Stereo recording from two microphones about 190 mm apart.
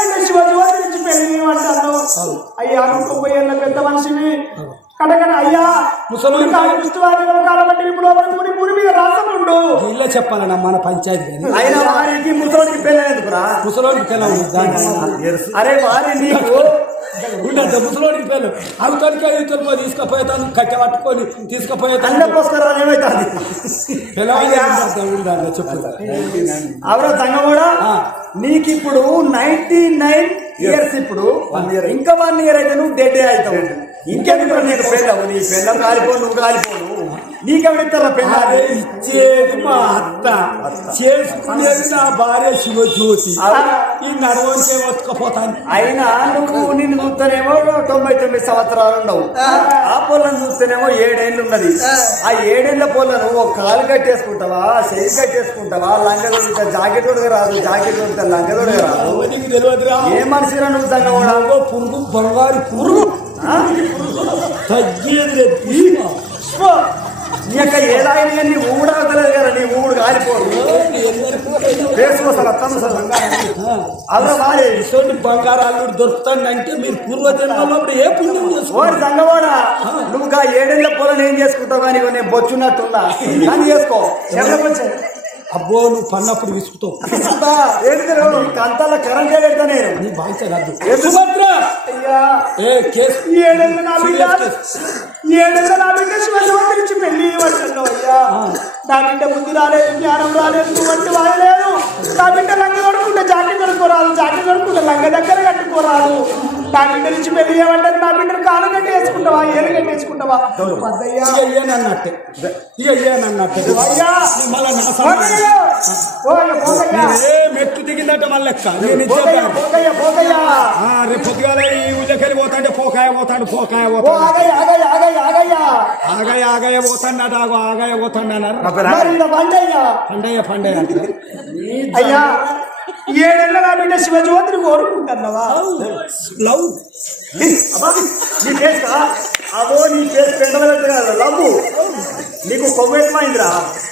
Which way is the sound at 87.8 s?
10° left (ahead or behind).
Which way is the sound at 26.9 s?
10° right (ahead or behind).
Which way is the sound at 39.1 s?
25° right (ahead or behind).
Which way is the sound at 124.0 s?
20° right (ahead or behind).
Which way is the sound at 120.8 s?
40° right (ahead or behind).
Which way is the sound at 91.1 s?
25° right (ahead or behind).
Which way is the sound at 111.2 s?
20° right (ahead or behind).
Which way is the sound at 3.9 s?
5° right (ahead or behind).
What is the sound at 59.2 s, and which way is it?
Speech, 25° right (ahead or behind).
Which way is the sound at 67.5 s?
10° right (ahead or behind).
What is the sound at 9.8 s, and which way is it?
A man's voice, 25° right (ahead or behind).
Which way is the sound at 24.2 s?
25° right (ahead or behind).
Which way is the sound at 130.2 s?
40° right (ahead or behind).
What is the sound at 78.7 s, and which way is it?
A man's voice, 10° right (ahead or behind).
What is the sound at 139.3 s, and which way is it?
A man's voice, 10° right (ahead or behind).